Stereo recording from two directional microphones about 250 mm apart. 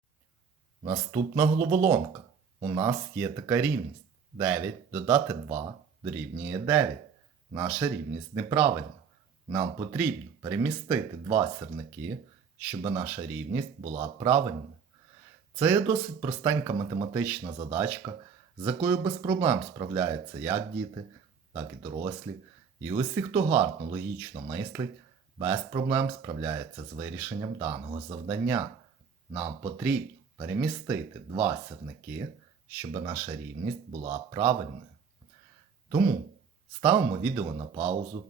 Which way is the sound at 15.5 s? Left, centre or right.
Centre.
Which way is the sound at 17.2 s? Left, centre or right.
Centre.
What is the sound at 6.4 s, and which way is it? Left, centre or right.
Speech, centre.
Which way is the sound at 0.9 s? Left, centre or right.
Centre.